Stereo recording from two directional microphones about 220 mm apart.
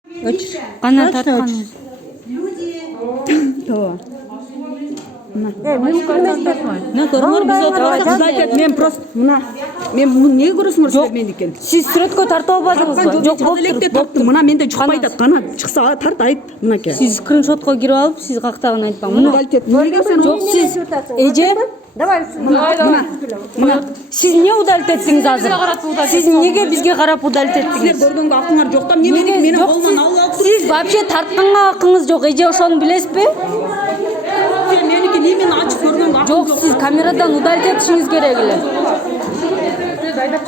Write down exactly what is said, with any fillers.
Qanat atqan. To'g'ri. Men просто мына мен не көресіңдер жоқ мен екен. Сіз суретке тартып албадыңыз ба? Жоқ, болды тартты. Мына менде жұқпайды. Қана шықса тарт айт мынаке. Сіз скриншотқа кіріп алып, сіз қақтағын айтпаң. Жоқ, сіз эже Давай, мына. Мына. Сіз не удалить еттіңіз азыр? Сіз неге бізге қарап удалить еттіңіз? Сіздер көргенге ақыңар жоқ та, не менің менің қолымнан алып тұрсыз? Сіз вообще тартқанға ақыңыз жоқ, эже ошоны білесіз бе? Менікі немен ашып көргенге ақыңыз жоқ? Жоқ, сіз камерадан удалить етішіңіз керек эле.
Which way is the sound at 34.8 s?
50° left (ahead or behind).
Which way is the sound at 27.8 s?
40° left (ahead or behind).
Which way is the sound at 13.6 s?
45° left (ahead or behind).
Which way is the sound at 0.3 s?
20° left (ahead or behind).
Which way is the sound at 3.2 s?
30° left (ahead or behind).